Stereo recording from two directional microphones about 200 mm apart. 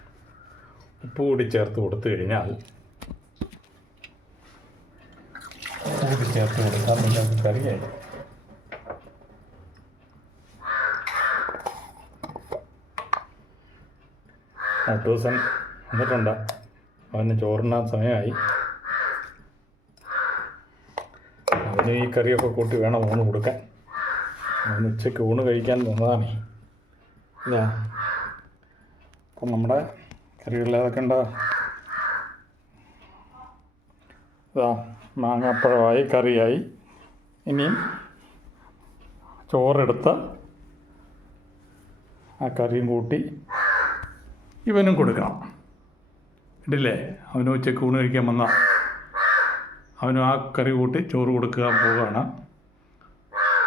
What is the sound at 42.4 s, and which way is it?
Speech, 10° right (ahead or behind).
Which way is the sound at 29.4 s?
20° right (ahead or behind).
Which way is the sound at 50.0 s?
10° left (ahead or behind).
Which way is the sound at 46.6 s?
5° left (ahead or behind).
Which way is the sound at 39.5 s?
10° right (ahead or behind).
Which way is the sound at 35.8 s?
5° right (ahead or behind).